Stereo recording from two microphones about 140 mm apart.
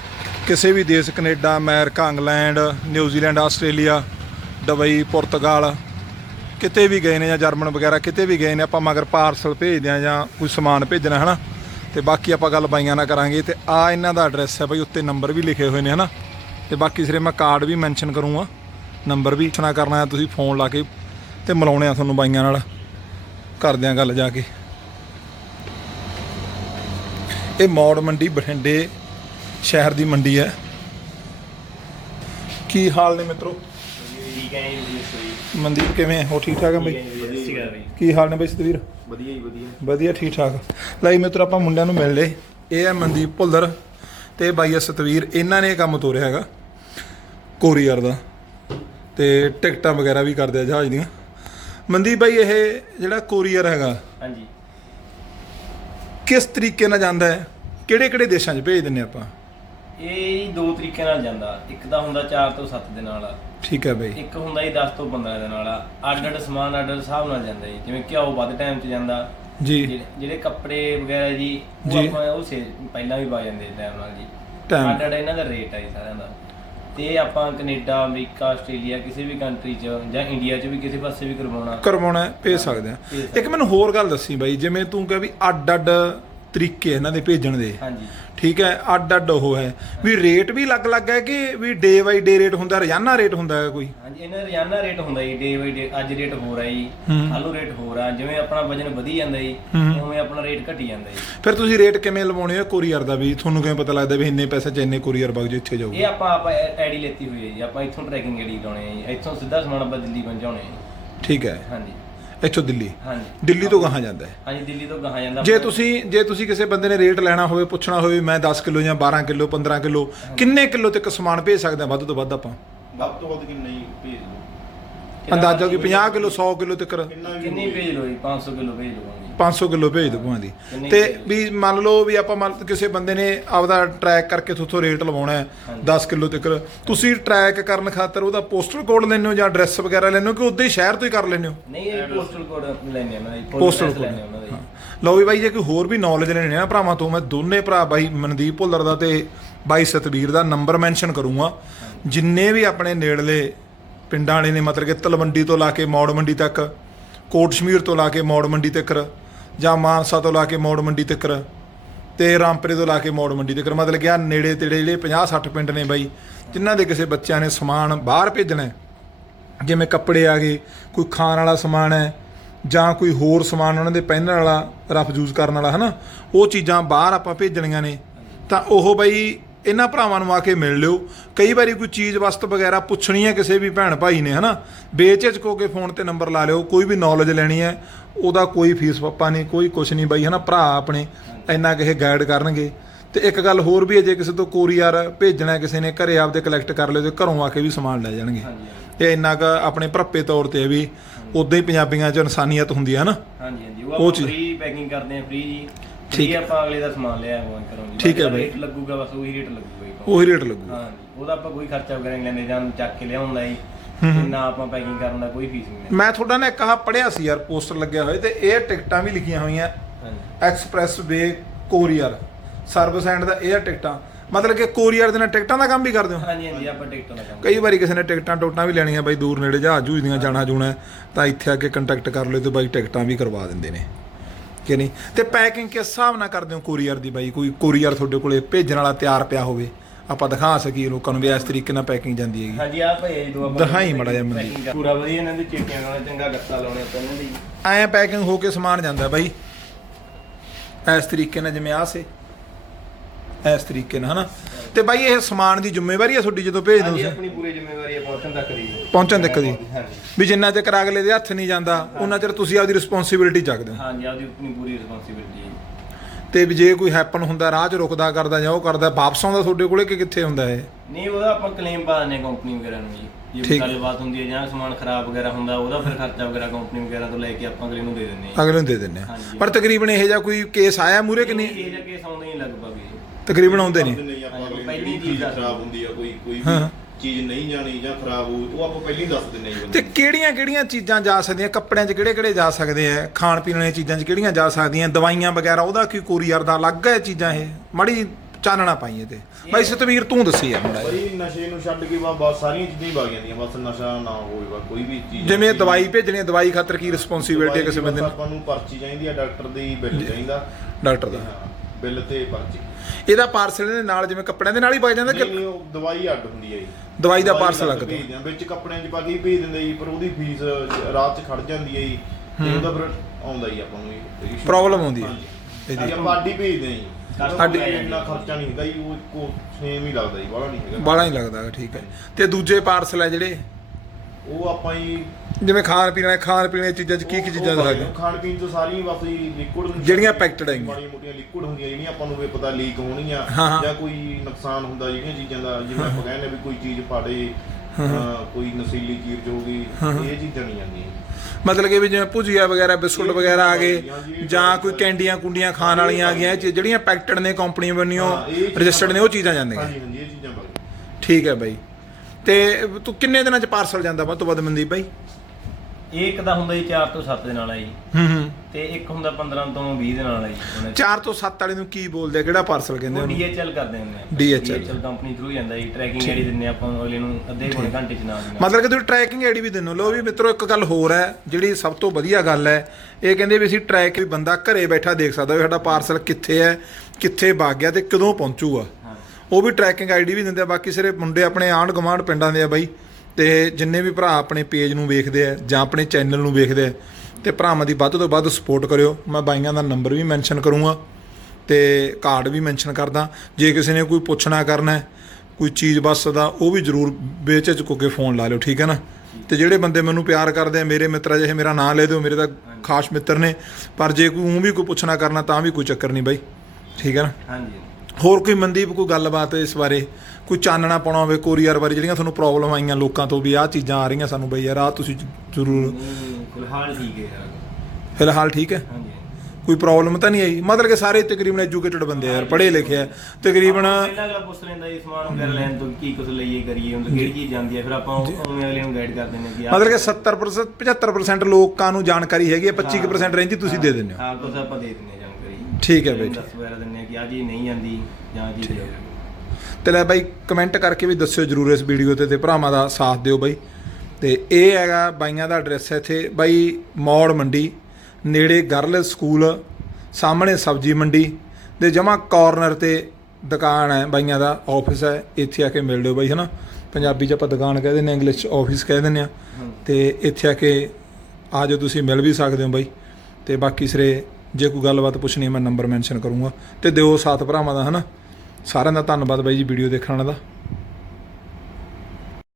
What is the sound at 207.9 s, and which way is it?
A man's voice, 10° left (ahead or behind).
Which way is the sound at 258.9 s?
20° left (ahead or behind).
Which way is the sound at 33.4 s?
5° right (ahead or behind).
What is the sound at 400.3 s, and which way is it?
A man's voice, 10° left (ahead or behind).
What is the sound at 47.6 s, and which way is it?
A man's voice, centre (ahead or behind).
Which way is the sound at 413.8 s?
10° left (ahead or behind).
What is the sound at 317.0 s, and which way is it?
A man's voice, 10° left (ahead or behind).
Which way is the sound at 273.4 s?
15° left (ahead or behind).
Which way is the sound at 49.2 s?
Centre (ahead or behind).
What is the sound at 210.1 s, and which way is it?
A man's voice, 5° left (ahead or behind).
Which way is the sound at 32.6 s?
15° left (ahead or behind).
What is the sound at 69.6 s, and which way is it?
A man's voice, 10° left (ahead or behind).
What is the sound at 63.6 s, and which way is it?
A man's voice, 10° left (ahead or behind).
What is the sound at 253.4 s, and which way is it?
A man's voice, centre (ahead or behind).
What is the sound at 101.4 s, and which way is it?
A man's voice, 10° left (ahead or behind).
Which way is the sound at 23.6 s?
10° left (ahead or behind).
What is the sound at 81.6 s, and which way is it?
A man's voice, 15° left (ahead or behind).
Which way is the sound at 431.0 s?
35° left (ahead or behind).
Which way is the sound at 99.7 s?
10° left (ahead or behind).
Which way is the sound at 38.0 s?
5° right (ahead or behind).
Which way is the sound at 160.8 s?
5° left (ahead or behind).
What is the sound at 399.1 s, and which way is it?
A man's voice, 30° left (ahead or behind).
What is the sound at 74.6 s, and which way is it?
A man's voice, 5° left (ahead or behind).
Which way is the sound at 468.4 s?
20° left (ahead or behind).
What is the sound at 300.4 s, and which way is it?
Speech, centre (ahead or behind).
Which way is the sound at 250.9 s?
10° left (ahead or behind).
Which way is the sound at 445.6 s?
15° left (ahead or behind).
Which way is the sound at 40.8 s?
20° left (ahead or behind).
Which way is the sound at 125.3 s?
5° left (ahead or behind).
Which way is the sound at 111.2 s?
Centre (ahead or behind).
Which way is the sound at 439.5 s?
20° left (ahead or behind).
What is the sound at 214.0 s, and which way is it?
Speech, 5° left (ahead or behind).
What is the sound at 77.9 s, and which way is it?
A man's voice, 5° left (ahead or behind).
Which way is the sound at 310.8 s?
10° left (ahead or behind).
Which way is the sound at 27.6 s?
5° left (ahead or behind).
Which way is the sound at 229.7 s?
15° left (ahead or behind).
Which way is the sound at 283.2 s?
15° left (ahead or behind).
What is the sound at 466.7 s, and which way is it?
A man's voice, 30° left (ahead or behind).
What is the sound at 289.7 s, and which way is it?
Speech, 20° left (ahead or behind).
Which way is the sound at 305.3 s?
10° left (ahead or behind).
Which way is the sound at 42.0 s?
15° left (ahead or behind).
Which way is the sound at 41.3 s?
45° left (ahead or behind).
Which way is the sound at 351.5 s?
15° left (ahead or behind).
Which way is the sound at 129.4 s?
5° left (ahead or behind).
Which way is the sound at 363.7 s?
5° right (ahead or behind).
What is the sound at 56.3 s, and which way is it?
A man's voice, 5° left (ahead or behind).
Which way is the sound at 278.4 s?
20° left (ahead or behind).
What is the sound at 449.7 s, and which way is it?
A man's voice, 20° left (ahead or behind).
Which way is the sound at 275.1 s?
Centre (ahead or behind).